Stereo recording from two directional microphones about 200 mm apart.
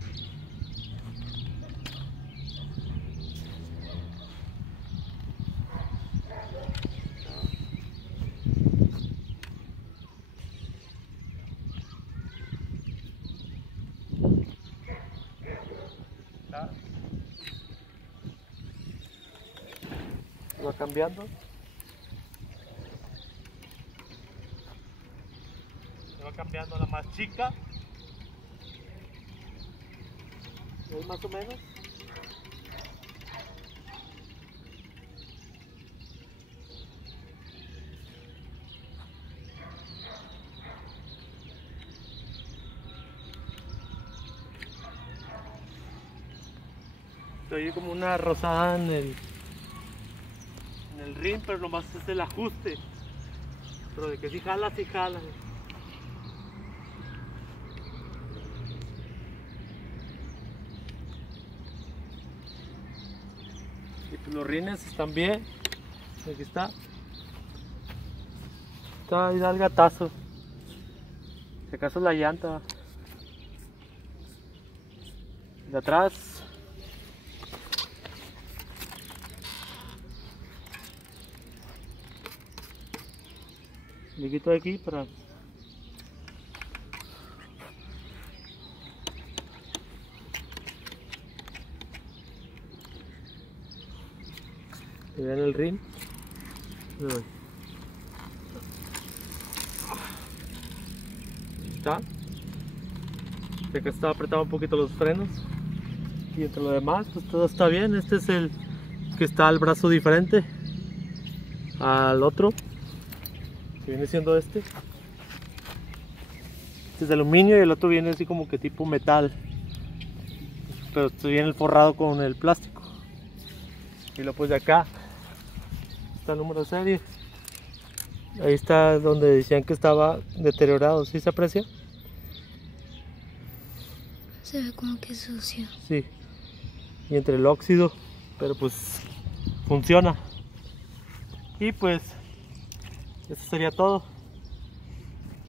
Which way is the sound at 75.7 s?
5° right (ahead or behind).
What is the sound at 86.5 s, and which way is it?
Mechanisms, 10° right (ahead or behind).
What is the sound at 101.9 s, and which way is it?
Speech, 5° right (ahead or behind).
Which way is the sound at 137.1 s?
15° left (ahead or behind).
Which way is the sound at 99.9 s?
Centre (ahead or behind).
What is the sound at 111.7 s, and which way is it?
Speech, 15° left (ahead or behind).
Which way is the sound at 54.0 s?
Centre (ahead or behind).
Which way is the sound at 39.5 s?
55° right (ahead or behind).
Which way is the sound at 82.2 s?
5° right (ahead or behind).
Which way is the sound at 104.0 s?
Centre (ahead or behind).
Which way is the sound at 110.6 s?
50° right (ahead or behind).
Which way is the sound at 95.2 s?
5° left (ahead or behind).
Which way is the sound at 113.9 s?
15° right (ahead or behind).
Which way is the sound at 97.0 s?
Centre (ahead or behind).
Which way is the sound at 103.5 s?
Centre (ahead or behind).